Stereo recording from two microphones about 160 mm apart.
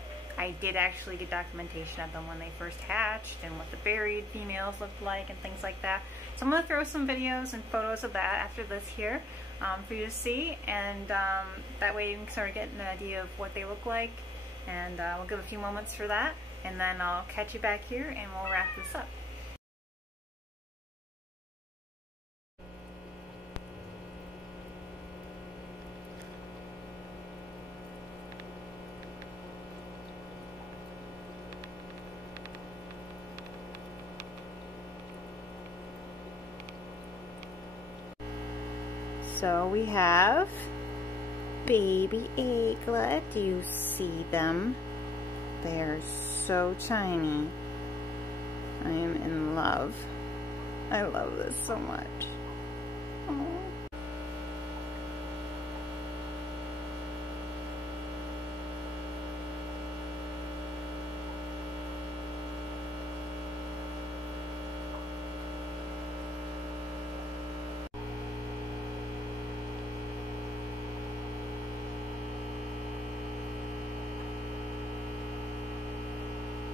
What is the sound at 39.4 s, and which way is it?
Speech, 15° left (ahead or behind).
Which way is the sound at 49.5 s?
15° left (ahead or behind).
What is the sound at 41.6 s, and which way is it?
Speech, 15° left (ahead or behind).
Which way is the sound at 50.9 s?
15° left (ahead or behind).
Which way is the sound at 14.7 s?
10° right (ahead or behind).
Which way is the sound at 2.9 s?
10° right (ahead or behind).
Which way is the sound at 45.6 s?
15° left (ahead or behind).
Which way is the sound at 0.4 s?
15° right (ahead or behind).